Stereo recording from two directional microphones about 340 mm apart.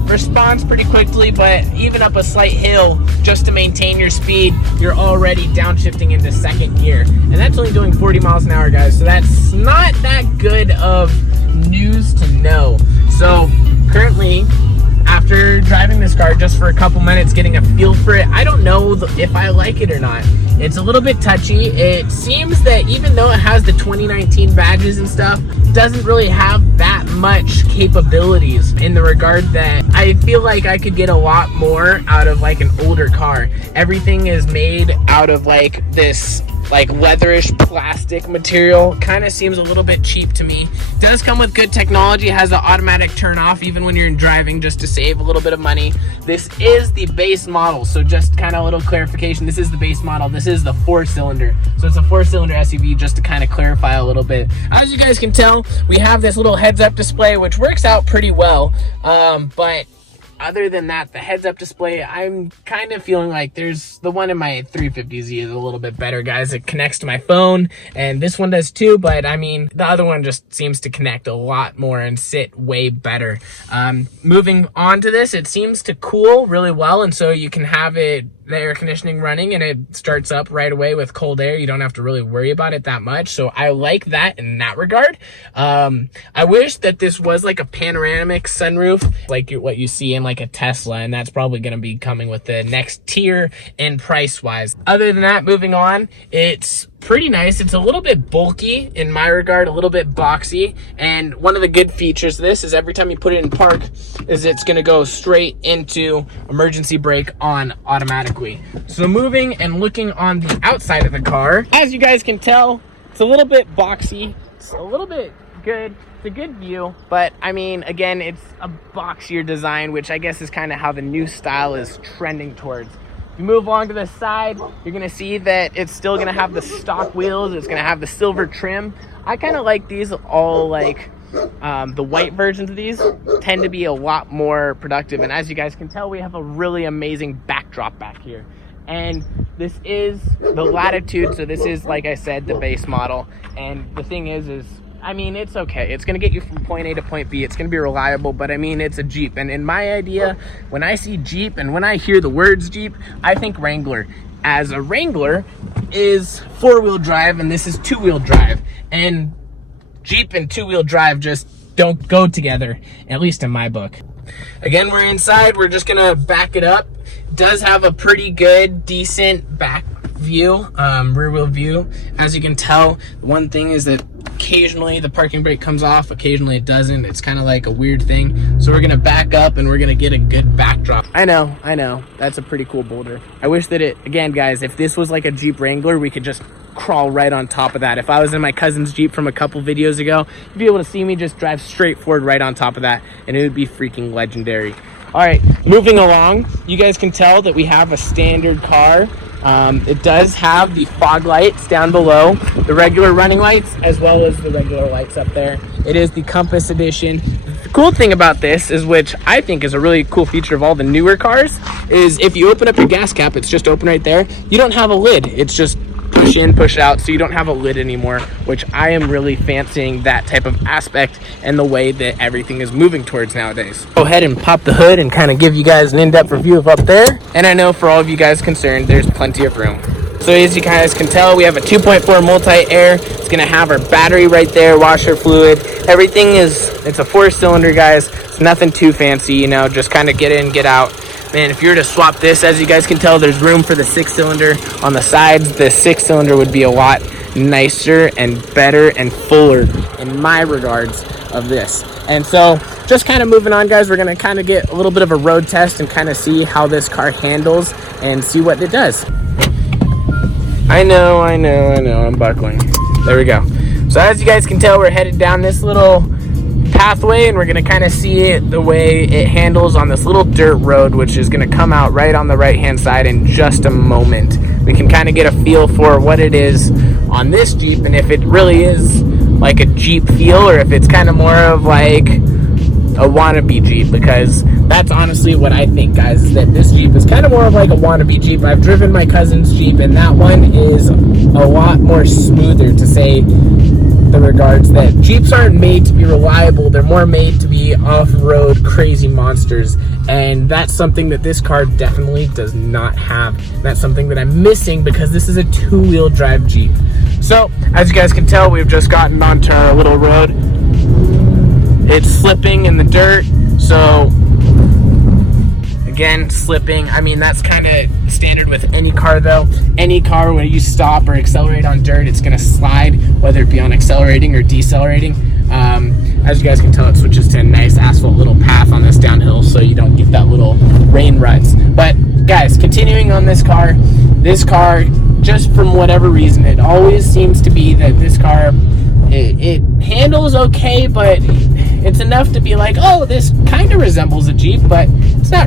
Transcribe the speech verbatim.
responds pretty quickly, but even up a slight hill, just to maintain your speed, you're already downshifting into second gear. And that's only doing forty miles an hour, guys. So that's not that good of news to know. So currently, after driving this car just for a couple minutes, getting a feel for it, I don't know if I like it or not. It's a little bit touchy. It seems that even though it has the twenty nineteen badges and stuff, it doesn't really have that much capabilities in the regard that I feel like I could get a lot more out of like an older car. Everything is made out of like this like leatherish plastic material. Kind of seems a little bit cheap to me. It does come with good technology. It has an automatic turn off even when you're driving, just to save a little bit of money. This is the base model, so just kind of a little clarification. This is the base model. This is the four cylinder, so it's a four cylinder S U V, just to kind of clarify a little bit. As you guys can tell, we have this little heads up display, which works out pretty well, um, but other than that, the heads-up display, I'm kind of feeling like there's the one in my three fifty Z is a little bit better, guys. It connects to my phone, and this one does too, but I mean, the other one just seems to connect a lot more and sit way better. Um, moving on to this, it seems to cool really well, and so you can have it, the air conditioning running, and it starts up right away with cold air. You don't have to really worry about it that much, so I like that in that regard. Um, I wish that this was like a panoramic sunroof, like what you see in like a Tesla, and that's probably going to be coming with the next tier in price wise. Other than that, moving on, it's pretty nice. It's a little bit bulky in my regard, a little bit boxy, and one of the good features of this is every time you put it in park is it's going to go straight into emergency brake on automatically. So moving and looking on the outside of the car, as you guys can tell, it's a little bit boxy. It's a little bit good. It's a good view, but I mean, again, it's a boxier design, which I guess is kind of how the new style is trending towards. If you move along to the side, you're going to see that it's still going to have the stock wheels. It's going to have the silver trim. I kind of like these all, like um, the white versions of these tend to be a lot more productive. And as you guys can tell, we have a really amazing backdrop back here. And this is the Latitude. So this is, like I said, the base model. And the thing is, is I mean, it's okay. It's going to get you from point A to point B. It's going to be reliable, but I mean, it's a Jeep. And in my idea, when I see Jeep and when I hear the words Jeep, I think Wrangler. As a Wrangler is four-wheel drive, and this is two-wheel drive. And Jeep and two-wheel drive just don't go together, at least in my book. Again, we're inside. We're just going to back it up. It does have a pretty good, decent back view, um, rear wheel view. As you can tell, one thing is that occasionally the parking brake comes off, occasionally it doesn't. It's kind of like a weird thing. So we're gonna back up and we're gonna get a good backdrop. I know, I know, that's a pretty cool boulder. I wish that it, again guys, if this was like a Jeep Wrangler, we could just crawl right on top of that. If I was in my cousin's Jeep from a couple videos ago, you'd be able to see me just drive straight forward right on top of that, and it would be freaking legendary. All right, moving along, you guys can tell that we have a standard car. Um, it does have the fog lights down below, the regular running lights, as well as the regular lights up there. It is the Compass Edition. The cool thing about this is, which I think is a really cool feature of all the newer cars, is if you open up your gas cap, it's just open right there. You don't have a lid. It's just push in, push out, so you don't have a lid anymore, which I am really fancying that type of aspect and the way that everything is moving towards nowadays. Go ahead and pop the hood and kind of give you guys an in-depth review of up there. And I know for all of you guys concerned, there's plenty of room. So as you guys can tell, we have a two point four multi-air. It's gonna have our battery right there, washer fluid. Everything is, it's a four cylinder, guys. It's nothing too fancy, you know, just kind of get in, get out. Man, if you were to swap this, as you guys can tell, there's room for the six cylinder on the sides. The six cylinder would be a lot nicer and better and fuller in my regards of this. And so just kind of moving on, guys, we're going to kind of get a little bit of a road test and kind of see how this car handles and see what it does. I know, I know, I know, I'm buckling. There we go. So as you guys can tell, we're headed down this little pathway, and we're going to kind of see it the way it handles on this little dirt road, which is going to come out right on the right hand side in just a moment. We can kind of get a feel for what it is on this Jeep, and if it really is like a Jeep feel, or if it's kind of more of like a wannabe Jeep, because that's honestly what I think, guys, is that this Jeep is kind of more of like a wannabe Jeep. I've driven my cousin's Jeep, and that one is a lot more smoother, to say the regards that Jeeps aren't made to be reliable. They're more made to be off-road crazy monsters, and that's something that this car definitely does not have. That's something that I'm missing because this is a two-wheel drive Jeep. So as you guys can tell, we've just gotten onto our little road. It's slipping in the dirt, so again, slipping. I mean, that's kind of standard with any car, though. Any car, when you stop or accelerate on dirt, it's going to slide, whether it be on accelerating or decelerating. Um, as you guys can tell, it switches to a nice asphalt little path on this downhill, so you don't get that little rain ruts. But guys, continuing on this car, this car, just from whatever reason, it always seems to be that this car, it, it handles okay, but it's enough to be like, oh, this kind of resembles a Jeep, but it's not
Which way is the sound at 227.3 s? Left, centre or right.
Centre.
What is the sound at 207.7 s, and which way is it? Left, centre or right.
Speech, centre.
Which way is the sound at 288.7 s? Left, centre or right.
Centre.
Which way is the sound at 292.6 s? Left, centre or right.
Centre.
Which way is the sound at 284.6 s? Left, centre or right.
Centre.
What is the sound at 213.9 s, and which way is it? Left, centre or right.
Speech, centre.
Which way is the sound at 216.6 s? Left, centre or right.
Centre.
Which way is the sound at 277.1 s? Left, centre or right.
Centre.